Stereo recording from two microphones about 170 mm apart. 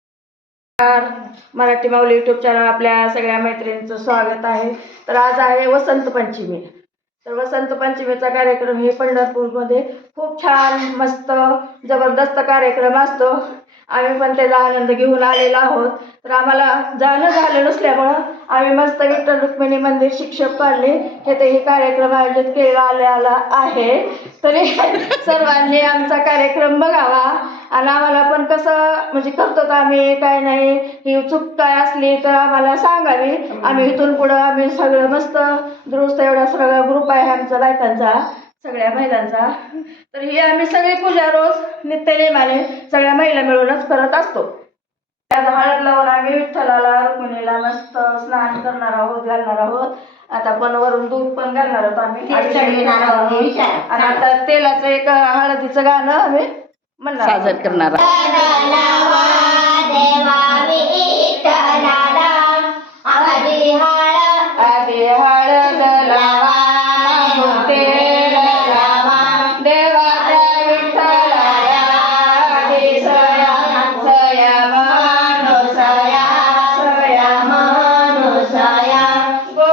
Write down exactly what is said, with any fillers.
मराठी माऊली YouTube channel आपल्या सगळ्या मैत्रिणींचं स्वागत आहे. तर आज आहे वसंत पंचमी. तर वसंत पंचमीचा कार्यक्रम हे पंढरपूरमध्ये खूप छान मस्त जबरदस्त कार्यक्रम असतो. आम्ही पण त्याचा आनंद घेऊन आलेलो आहोत. तर आम्हाला जाणं झालं नसल्यामुळं आम्ही मस्त विठ्ठल रुक्मिणी मंदिर शिक्षक पाडले येथे हे कार्यक्रम आयोजित केला आलेला आहे. तरी सर्वांनी आमचा कार्यक्रम बघावा आणि आम्हाला पण कसं म्हणजे करतो तर आम्ही काय नाही ही चूक काय असली तर आम्हाला सांगावी. आम्ही इथून पुढं आम्ही सगळं मस्त दुरुस्त एवढा सगळा ग्रुप आहे आमचा बायकांचा सगळ्या महिलांचा. तर ही आम्ही सगळी पूजा रोज नित्यनेमाने सगळ्या महिला मिळूनच करत असतो. हळद लावून आम्ही विठ्ठलाला रुक्मिणीला मस्त स्नान करणार आहोत घालणार आहोत. आता पण वरून दूध पण घालणार आहोत आम्ही आणि आता तेलाचं एक हळदीचं गाणं आम्ही म्हणणार साजर करणार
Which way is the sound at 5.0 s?
15° right (ahead or behind).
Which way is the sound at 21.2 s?
20° right (ahead or behind).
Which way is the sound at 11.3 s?
25° right (ahead or behind).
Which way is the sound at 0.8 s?
30° right (ahead or behind).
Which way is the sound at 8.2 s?
15° right (ahead or behind).